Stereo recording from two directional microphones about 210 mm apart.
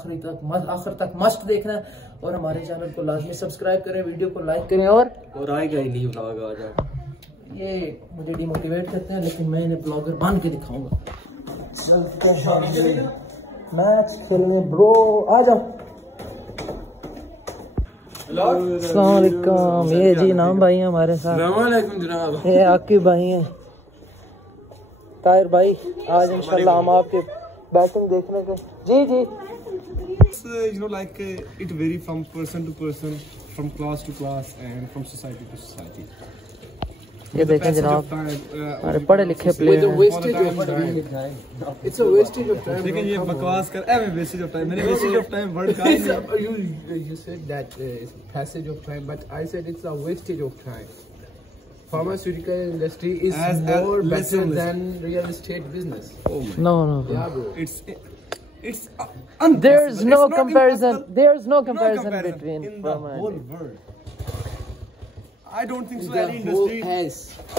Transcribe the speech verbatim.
तक आखिर तक मस्त देखना है और हमारे चैनल को लाजमी सब्सक्राइब करें, वीडियो को लाइक करें और और आएगा ही नहीं ब्लॉग आ जाए। ये मुझे डिमोटिवेट करते हैं लेकिन मैं इन्हें ब्लॉगर बन के दिखाऊंगा। मैच खेलने ब्रो, आ जाओ। अस्सलाम वालेकुम। ये जी नाम भाई है हमारे साथ। जनाब ये आकिब भाई हैं। ताहिर भाई आज इंशाल्लाह हम आपके बैटिंग देखने के जी जी you know like uh, it vary from person to person, from class to class and from society to society. ये देखें जनाब हमारे पढ़े लिखे प्लेयर हैं। It's a wastage of time. लेकिन ये बकवास कर ऐ मैं wastage of time, मैंने wastage of time वर्ड कहा नहीं। You you said that uh, it's passage of time, but I said it's a wastage of time. Pharmaceutical industry is as, more as, better listen, than real estate business. Oh my no no yeah bro, it's it's uh, there's no it's comparison there's no comparison, no comparison between in the whole world. I don't think so. Any industry has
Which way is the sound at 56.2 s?
30° right (ahead or behind).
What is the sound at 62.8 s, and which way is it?
Speech, 20° right (ahead or behind).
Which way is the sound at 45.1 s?
5° right (ahead or behind).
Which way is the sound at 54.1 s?
15° right (ahead or behind).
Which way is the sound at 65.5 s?
5° right (ahead or behind).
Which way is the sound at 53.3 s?
Centre (ahead or behind).